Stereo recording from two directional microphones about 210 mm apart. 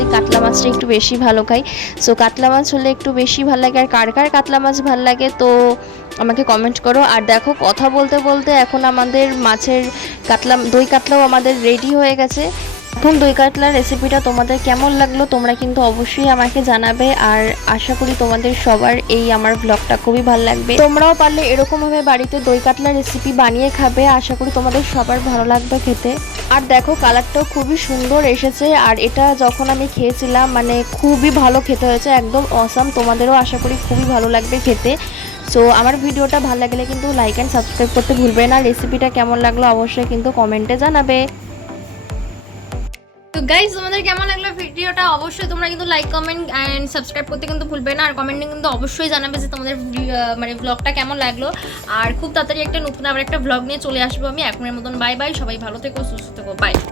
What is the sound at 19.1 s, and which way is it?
Speech, 35° left (ahead or behind).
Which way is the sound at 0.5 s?
40° left (ahead or behind).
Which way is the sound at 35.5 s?
35° left (ahead or behind).